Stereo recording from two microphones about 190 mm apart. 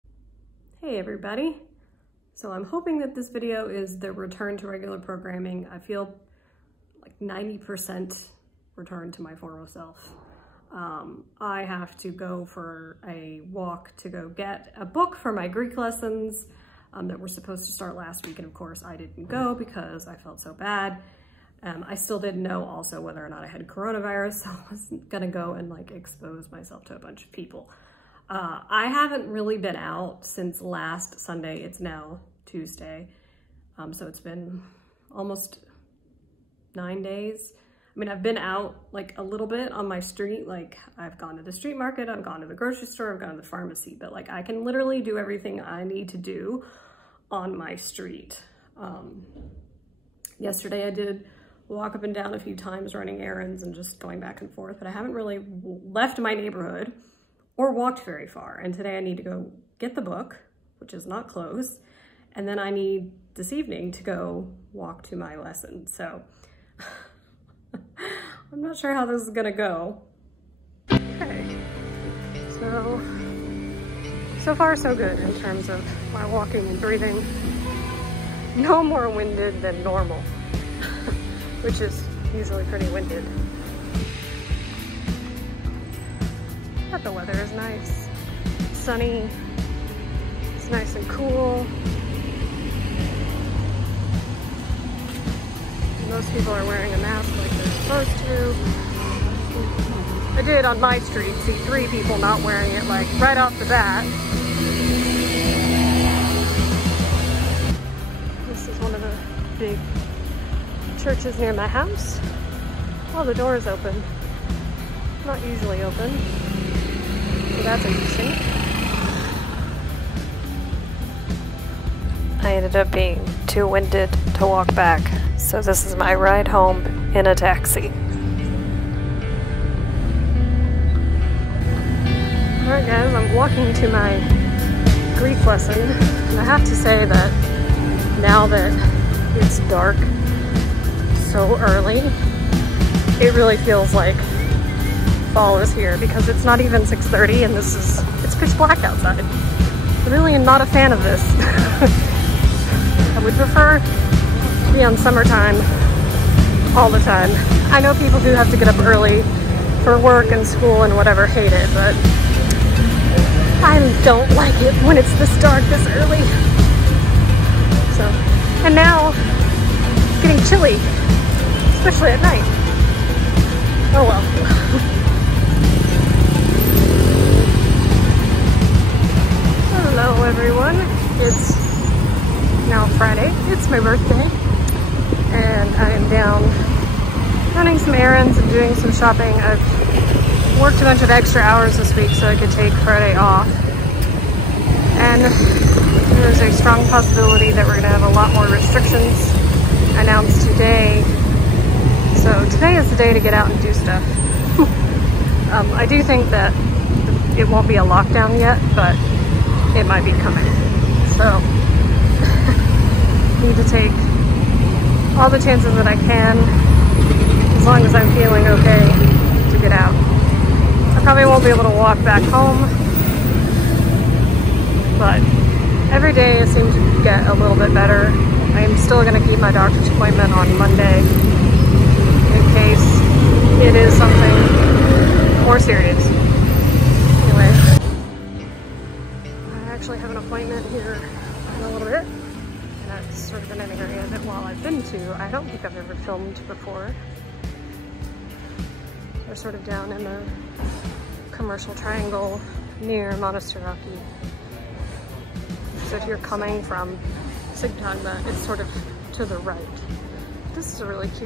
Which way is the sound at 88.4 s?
Centre (ahead or behind).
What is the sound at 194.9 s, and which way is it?
Speech, 15° right (ahead or behind).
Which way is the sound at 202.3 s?
15° right (ahead or behind).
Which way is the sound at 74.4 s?
10° right (ahead or behind).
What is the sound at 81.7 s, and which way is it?
Speech, 20° right (ahead or behind).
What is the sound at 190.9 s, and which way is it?
Speech, 15° right (ahead or behind).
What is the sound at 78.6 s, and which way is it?
Speech, 15° right (ahead or behind).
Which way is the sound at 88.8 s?
10° right (ahead or behind).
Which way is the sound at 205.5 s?
15° right (ahead or behind).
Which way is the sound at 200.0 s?
15° right (ahead or behind).